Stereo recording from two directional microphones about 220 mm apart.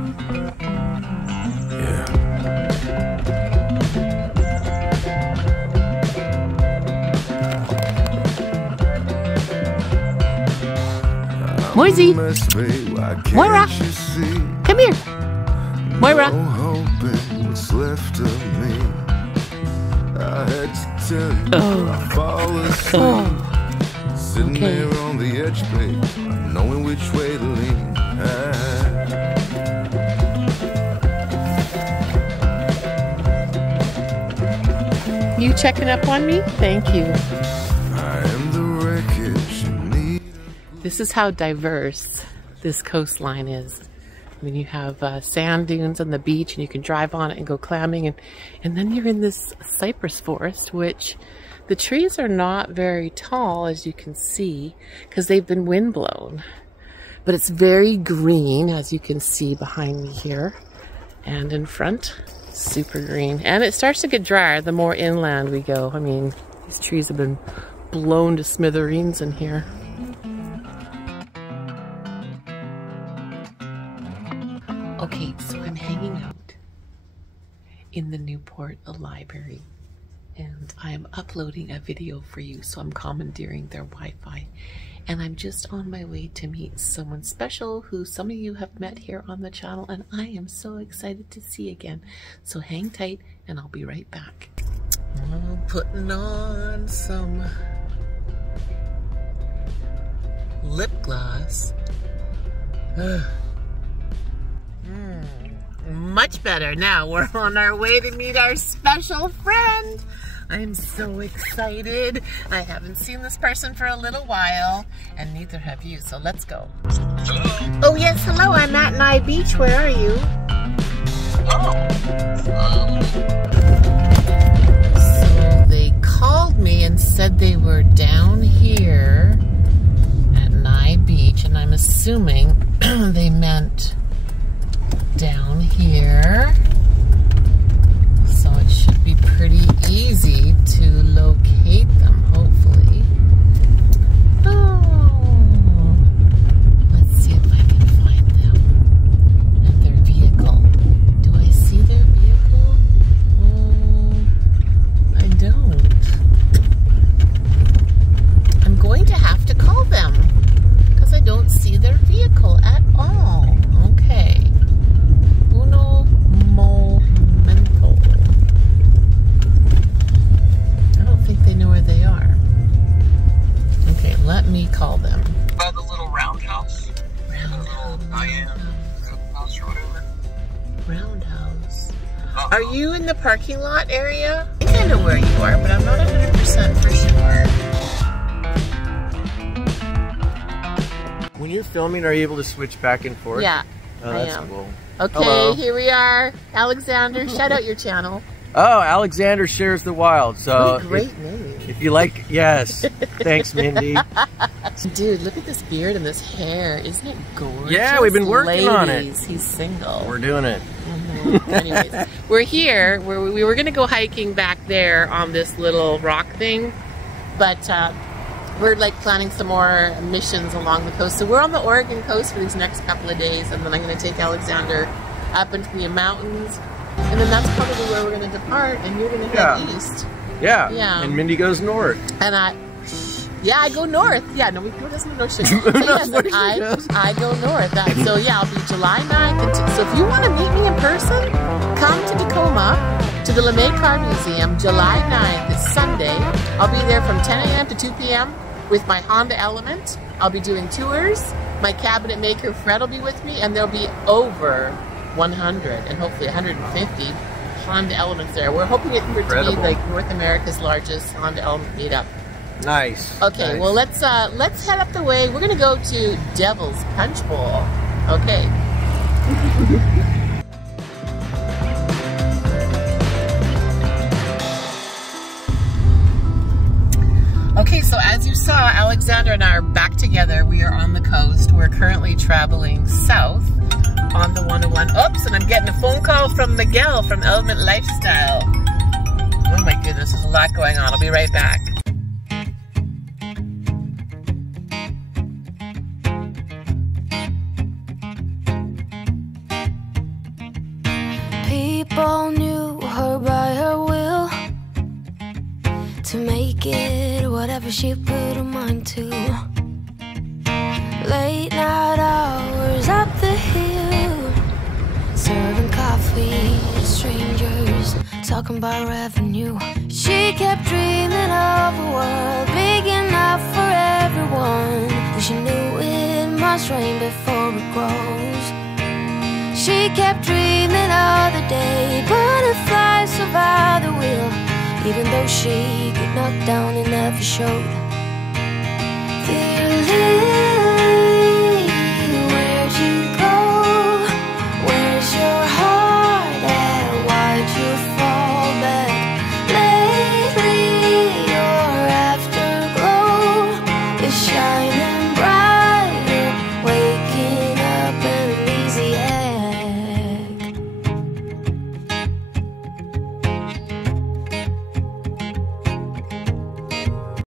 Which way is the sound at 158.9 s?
20° right (ahead or behind).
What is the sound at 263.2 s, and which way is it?
Speech, 20° right (ahead or behind).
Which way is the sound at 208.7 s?
10° left (ahead or behind).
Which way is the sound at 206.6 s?
20° right (ahead or behind).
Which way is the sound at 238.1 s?
15° right (ahead or behind).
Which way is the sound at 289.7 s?
5° right (ahead or behind).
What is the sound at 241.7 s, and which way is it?
Speech, 15° right (ahead or behind).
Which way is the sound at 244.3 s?
15° right (ahead or behind).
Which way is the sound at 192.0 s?
5° left (ahead or behind).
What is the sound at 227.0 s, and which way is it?
Music, centre (ahead or behind).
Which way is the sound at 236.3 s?
15° right (ahead or behind).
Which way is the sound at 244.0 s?
Centre (ahead or behind).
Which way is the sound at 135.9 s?
20° right (ahead or behind).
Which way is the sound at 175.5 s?
Centre (ahead or behind).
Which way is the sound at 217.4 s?
20° right (ahead or behind).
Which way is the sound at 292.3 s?
Centre (ahead or behind).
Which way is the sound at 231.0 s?
5° left (ahead or behind).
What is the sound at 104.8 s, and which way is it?
Music, centre (ahead or behind).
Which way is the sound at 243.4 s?
15° right (ahead or behind).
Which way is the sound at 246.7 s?
15° right (ahead or behind).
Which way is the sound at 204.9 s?
15° right (ahead or behind).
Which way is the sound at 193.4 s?
20° right (ahead or behind).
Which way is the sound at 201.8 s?
5° left (ahead or behind).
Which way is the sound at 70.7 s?
5° right (ahead or behind).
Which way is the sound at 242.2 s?
15° right (ahead or behind).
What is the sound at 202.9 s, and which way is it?
Speech, 20° right (ahead or behind).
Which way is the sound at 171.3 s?
15° right (ahead or behind).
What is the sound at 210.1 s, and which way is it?
Speech, 5° left (ahead or behind).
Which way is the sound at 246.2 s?
Centre (ahead or behind).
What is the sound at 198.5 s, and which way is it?
Speech, 5° left (ahead or behind).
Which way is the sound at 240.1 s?
15° right (ahead or behind).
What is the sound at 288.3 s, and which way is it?
Music, 35° right (ahead or behind).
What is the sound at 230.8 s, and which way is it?
Speech, 20° right (ahead or behind).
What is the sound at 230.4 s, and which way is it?
Speech, 5° left (ahead or behind).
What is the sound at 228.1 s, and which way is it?
Speech, 15° right (ahead or behind).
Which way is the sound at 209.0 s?
10° right (ahead or behind).